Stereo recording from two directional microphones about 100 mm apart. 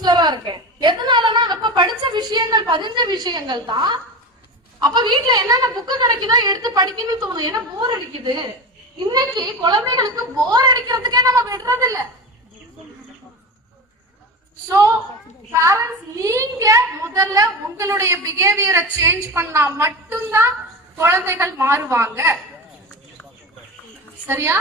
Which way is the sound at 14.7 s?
30° right (ahead or behind).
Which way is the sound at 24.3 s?
25° right (ahead or behind).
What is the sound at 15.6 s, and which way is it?
A woman's voice, 30° right (ahead or behind).